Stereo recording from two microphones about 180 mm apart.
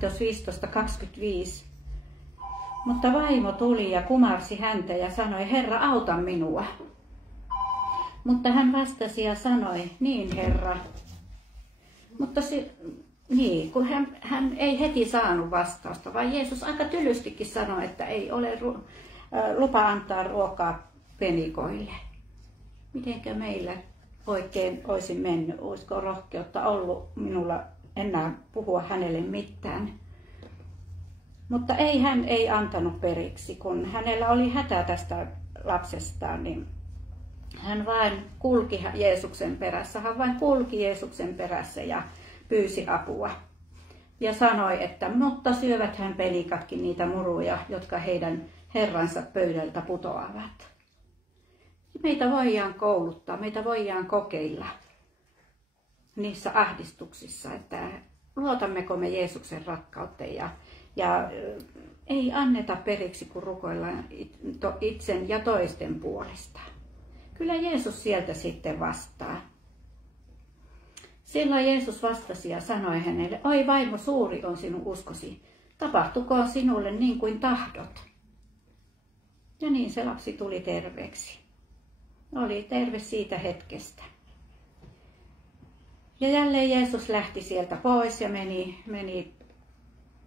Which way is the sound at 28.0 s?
20° right (ahead or behind).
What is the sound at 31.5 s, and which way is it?
A woman's voice, 15° right (ahead or behind).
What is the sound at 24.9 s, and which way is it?
A woman's voice, 15° right (ahead or behind).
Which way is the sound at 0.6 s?
15° right (ahead or behind).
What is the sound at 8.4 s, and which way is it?
A woman's voice, 15° right (ahead or behind).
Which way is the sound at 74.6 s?
15° right (ahead or behind).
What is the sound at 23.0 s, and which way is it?
A woman's voice, 10° right (ahead or behind).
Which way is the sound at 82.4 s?
15° right (ahead or behind).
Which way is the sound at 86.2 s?
15° right (ahead or behind).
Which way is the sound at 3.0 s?
15° right (ahead or behind).